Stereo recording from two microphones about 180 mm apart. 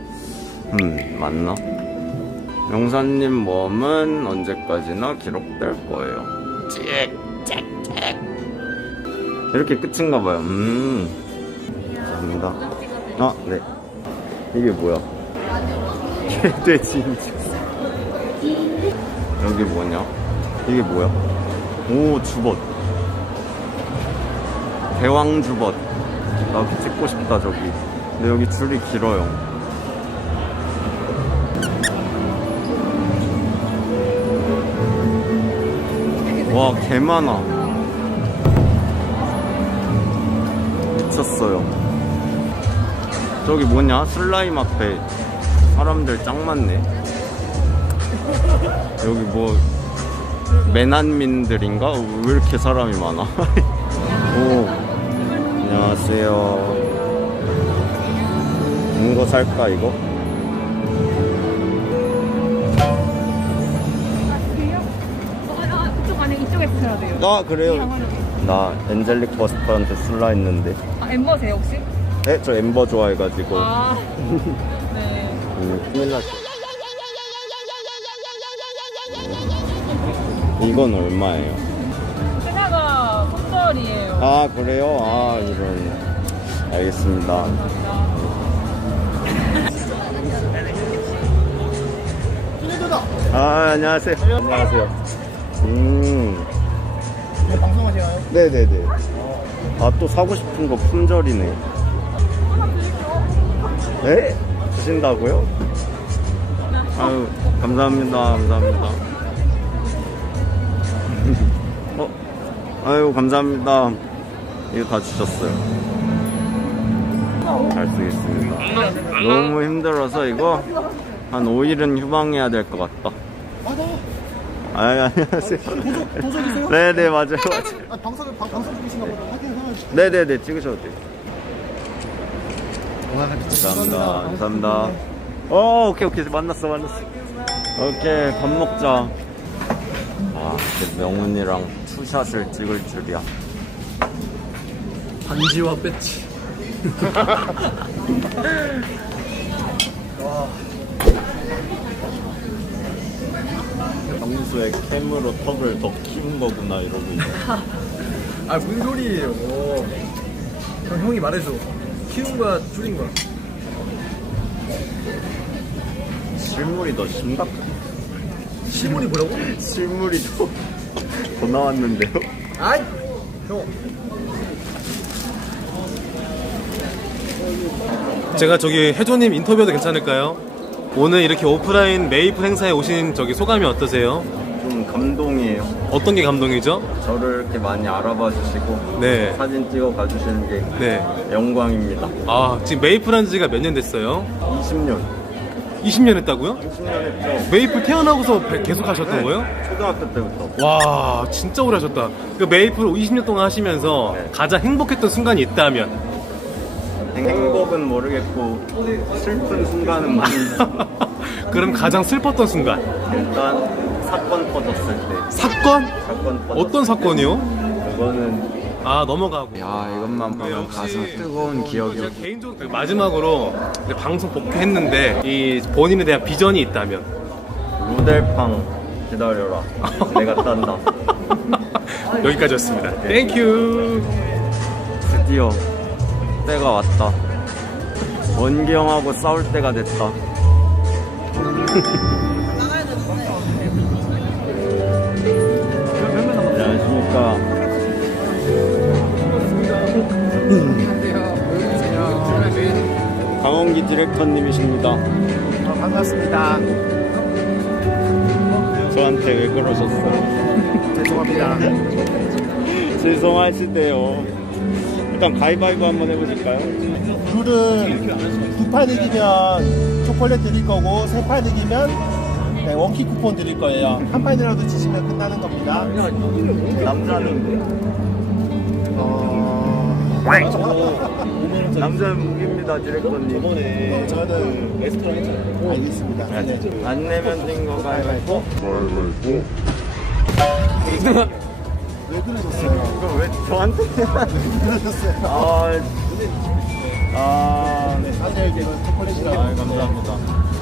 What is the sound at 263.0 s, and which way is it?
Speech, 35° left (ahead or behind).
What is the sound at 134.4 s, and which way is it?
Speech, 10° left (ahead or behind).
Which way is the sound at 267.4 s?
30° left (ahead or behind).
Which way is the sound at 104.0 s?
15° left (ahead or behind).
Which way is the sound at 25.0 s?
5° left (ahead or behind).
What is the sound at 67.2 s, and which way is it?
Speech, 20° left (ahead or behind).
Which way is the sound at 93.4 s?
10° left (ahead or behind).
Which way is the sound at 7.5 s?
5° left (ahead or behind).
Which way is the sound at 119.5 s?
5° left (ahead or behind).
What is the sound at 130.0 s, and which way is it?
Speech, centre (ahead or behind).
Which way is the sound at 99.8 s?
10° left (ahead or behind).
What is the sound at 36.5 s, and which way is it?
Speech, centre (ahead or behind).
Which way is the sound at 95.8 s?
20° left (ahead or behind).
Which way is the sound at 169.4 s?
15° left (ahead or behind).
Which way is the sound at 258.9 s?
45° left (ahead or behind).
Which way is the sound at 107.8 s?
10° left (ahead or behind).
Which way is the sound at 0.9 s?
15° left (ahead or behind).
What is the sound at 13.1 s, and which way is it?
Speech, 25° left (ahead or behind).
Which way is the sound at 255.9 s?
10° right (ahead or behind).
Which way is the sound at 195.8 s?
5° right (ahead or behind).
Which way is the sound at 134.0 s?
30° left (ahead or behind).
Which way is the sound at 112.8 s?
15° left (ahead or behind).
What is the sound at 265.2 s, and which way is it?
Speech, 40° left (ahead or behind).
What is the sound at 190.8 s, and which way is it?
Speech, centre (ahead or behind).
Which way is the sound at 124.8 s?
15° left (ahead or behind).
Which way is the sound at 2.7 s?
5° left (ahead or behind).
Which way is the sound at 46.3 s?
10° left (ahead or behind).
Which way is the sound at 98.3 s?
20° left (ahead or behind).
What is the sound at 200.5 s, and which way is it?
Speech, centre (ahead or behind).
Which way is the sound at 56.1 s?
20° left (ahead or behind).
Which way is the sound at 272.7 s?
25° left (ahead or behind).